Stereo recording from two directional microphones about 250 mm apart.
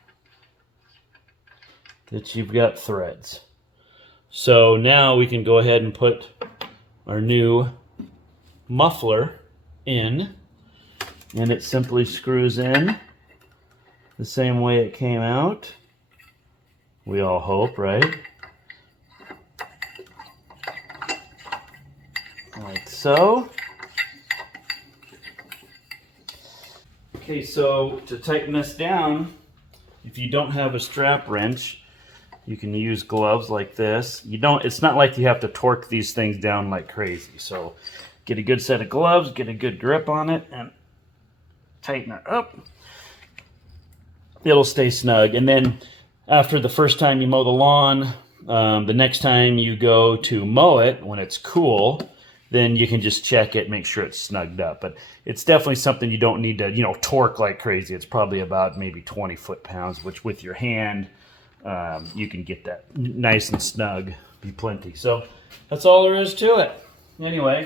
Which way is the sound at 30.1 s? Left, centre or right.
Right.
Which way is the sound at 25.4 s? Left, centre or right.
Centre.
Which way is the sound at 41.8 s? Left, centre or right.
Centre.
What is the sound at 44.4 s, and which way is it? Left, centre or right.
Speech, centre.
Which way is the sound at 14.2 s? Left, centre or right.
Centre.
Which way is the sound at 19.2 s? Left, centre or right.
Centre.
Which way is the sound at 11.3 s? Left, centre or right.
Centre.